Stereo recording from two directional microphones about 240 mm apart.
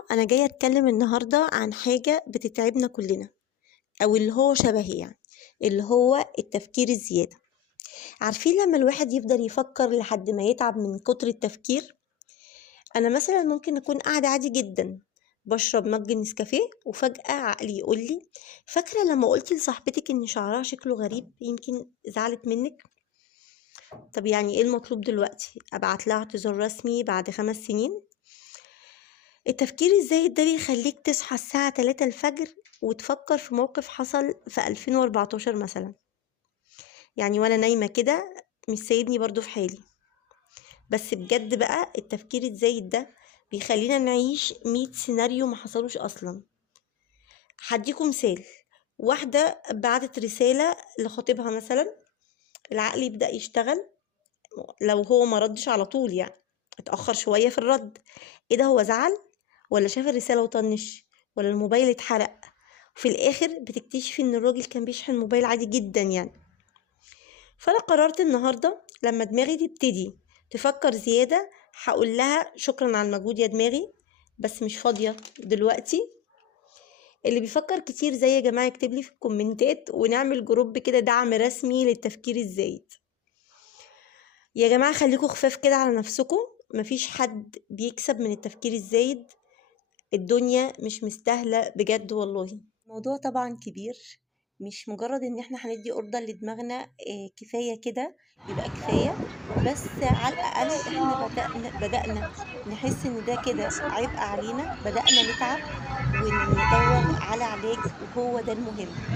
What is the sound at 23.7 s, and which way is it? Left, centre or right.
Speech, left.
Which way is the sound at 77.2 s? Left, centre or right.
Left.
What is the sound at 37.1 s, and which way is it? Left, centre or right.
Speech, left.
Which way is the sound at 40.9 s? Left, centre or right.
Left.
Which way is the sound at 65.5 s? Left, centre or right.
Left.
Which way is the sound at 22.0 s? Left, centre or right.
Left.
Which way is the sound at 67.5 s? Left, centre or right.
Left.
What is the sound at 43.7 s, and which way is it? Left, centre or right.
Speech, left.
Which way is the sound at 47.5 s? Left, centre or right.
Left.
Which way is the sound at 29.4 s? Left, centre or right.
Left.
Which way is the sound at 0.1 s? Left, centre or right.
Left.